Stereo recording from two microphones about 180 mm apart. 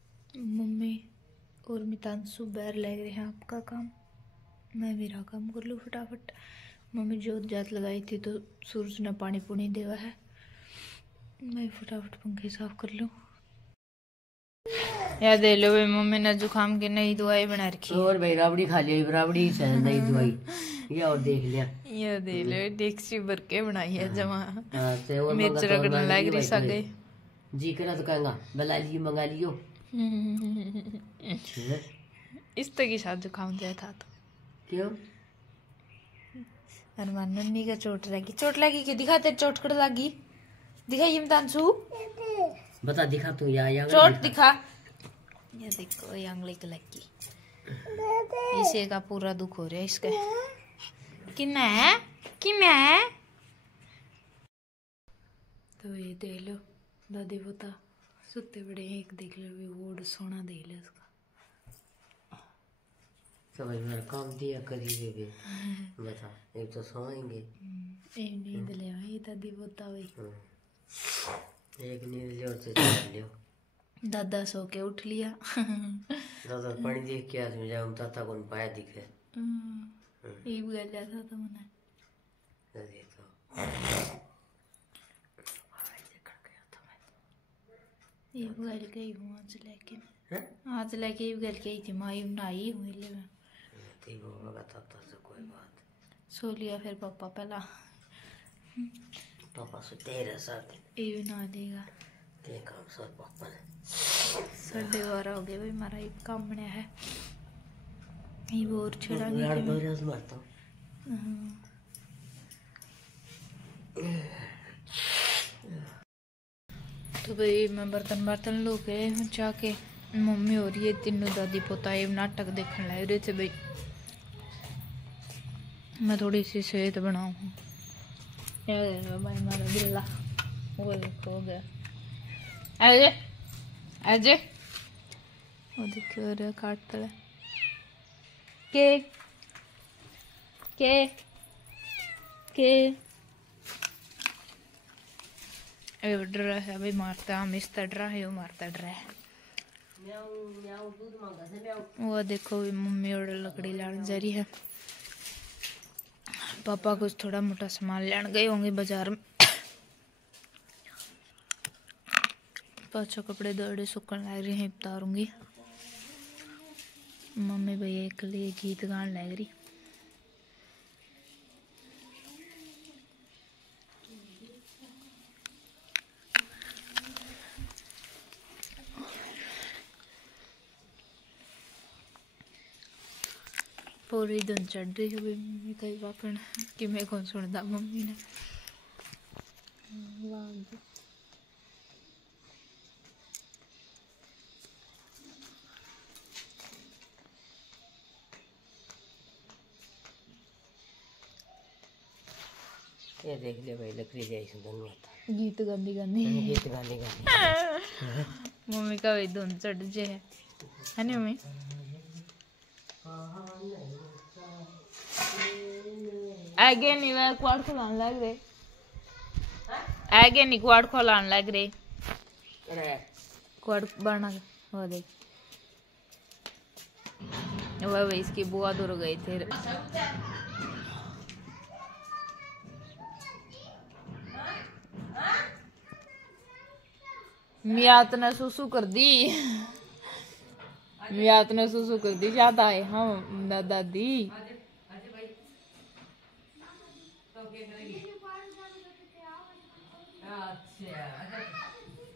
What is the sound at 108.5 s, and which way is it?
A woman's voice, 5° left (ahead or behind).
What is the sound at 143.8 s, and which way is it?
Scissors, 30° left (ahead or behind).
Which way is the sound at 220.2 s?
Centre (ahead or behind).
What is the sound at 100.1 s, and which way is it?
Speech, 30° right (ahead or behind).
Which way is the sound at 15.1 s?
Centre (ahead or behind).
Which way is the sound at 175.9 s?
20° right (ahead or behind).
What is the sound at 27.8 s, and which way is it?
Speech, 40° right (ahead or behind).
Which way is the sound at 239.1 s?
35° right (ahead or behind).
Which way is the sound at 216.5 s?
5° left (ahead or behind).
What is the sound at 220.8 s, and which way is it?
A woman's voice, 20° left (ahead or behind).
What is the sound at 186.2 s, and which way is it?
Speech, 5° left (ahead or behind).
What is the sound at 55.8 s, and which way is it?
A child's voice, 5° left (ahead or behind).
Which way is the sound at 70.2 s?
10° right (ahead or behind).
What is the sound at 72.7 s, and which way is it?
Speech, 5° left (ahead or behind).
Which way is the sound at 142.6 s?
40° left (ahead or behind).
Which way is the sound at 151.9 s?
10° left (ahead or behind).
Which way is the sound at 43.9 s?
20° left (ahead or behind).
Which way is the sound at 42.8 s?
90° right.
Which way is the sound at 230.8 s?
35° right (ahead or behind).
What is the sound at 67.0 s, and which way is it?
Speech, 15° right (ahead or behind).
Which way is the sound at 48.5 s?
Centre (ahead or behind).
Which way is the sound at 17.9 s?
35° right (ahead or behind).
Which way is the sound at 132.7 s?
25° left (ahead or behind).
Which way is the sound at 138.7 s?
5° left (ahead or behind).